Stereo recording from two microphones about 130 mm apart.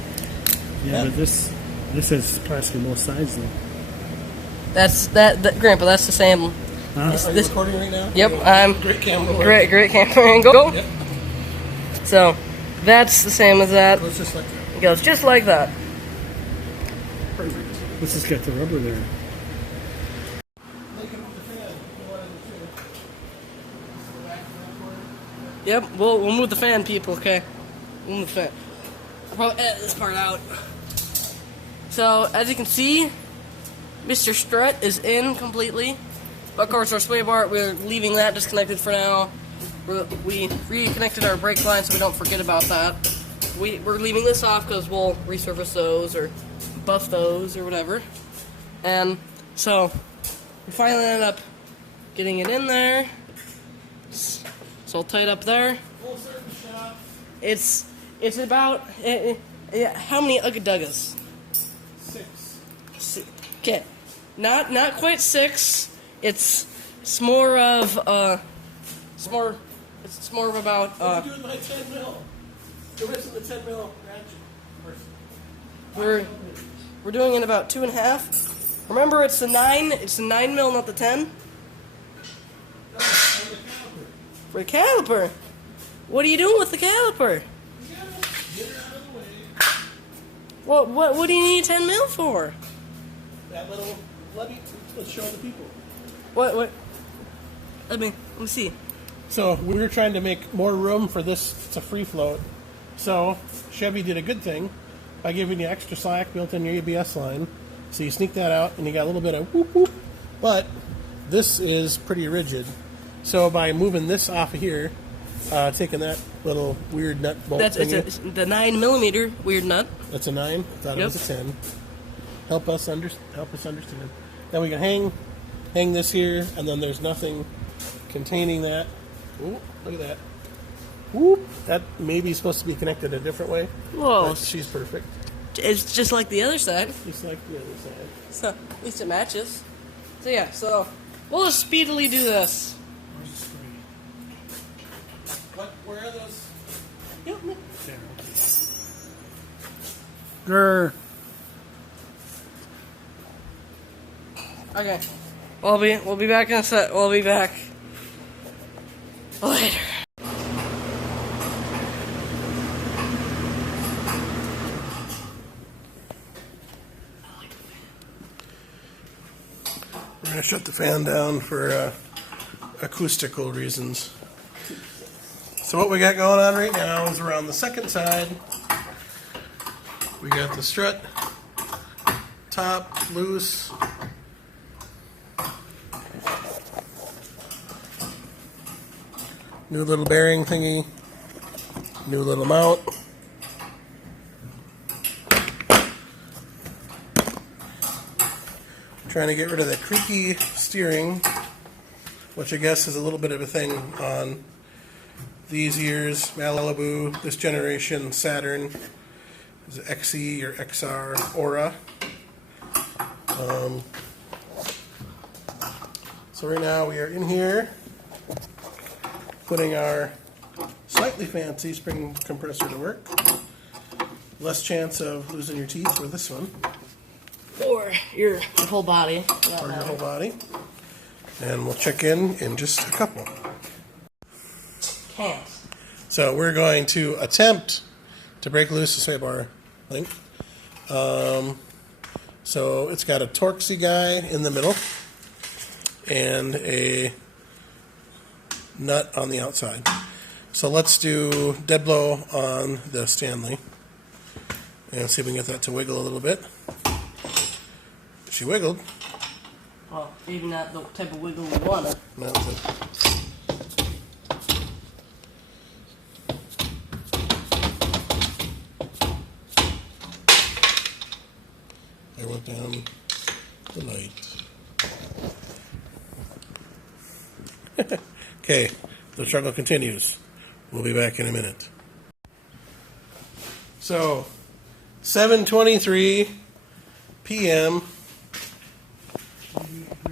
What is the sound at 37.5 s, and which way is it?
Speech, 45° left (ahead or behind).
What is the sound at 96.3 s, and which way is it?
A man's voice, 35° left (ahead or behind).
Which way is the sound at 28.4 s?
85° left.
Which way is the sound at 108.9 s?
45° right (ahead or behind).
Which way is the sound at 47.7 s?
55° left (ahead or behind).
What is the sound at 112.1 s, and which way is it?
Speech, 25° right (ahead or behind).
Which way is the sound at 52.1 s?
50° left (ahead or behind).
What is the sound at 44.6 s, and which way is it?
Speech, 50° left (ahead or behind).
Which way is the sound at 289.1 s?
25° right (ahead or behind).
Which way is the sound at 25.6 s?
50° left (ahead or behind).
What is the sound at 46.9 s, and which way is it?
Speech, 80° left.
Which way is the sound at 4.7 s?
Centre (ahead or behind).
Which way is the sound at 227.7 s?
65° right (ahead or behind).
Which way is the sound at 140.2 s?
85° left.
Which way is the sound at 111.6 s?
40° right (ahead or behind).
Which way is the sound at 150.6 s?
5° right (ahead or behind).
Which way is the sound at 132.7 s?
25° right (ahead or behind).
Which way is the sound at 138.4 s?
50° left (ahead or behind).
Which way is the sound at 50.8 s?
90° left.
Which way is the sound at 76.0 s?
55° left (ahead or behind).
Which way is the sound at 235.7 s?
20° left (ahead or behind).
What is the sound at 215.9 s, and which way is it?
Speech, 35° left (ahead or behind).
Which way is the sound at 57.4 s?
90° left.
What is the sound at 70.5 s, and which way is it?
Speech, 50° left (ahead or behind).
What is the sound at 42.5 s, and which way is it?
Speech, 55° left (ahead or behind).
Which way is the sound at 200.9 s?
25° left (ahead or behind).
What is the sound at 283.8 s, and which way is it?
Speech, centre (ahead or behind).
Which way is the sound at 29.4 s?
45° left (ahead or behind).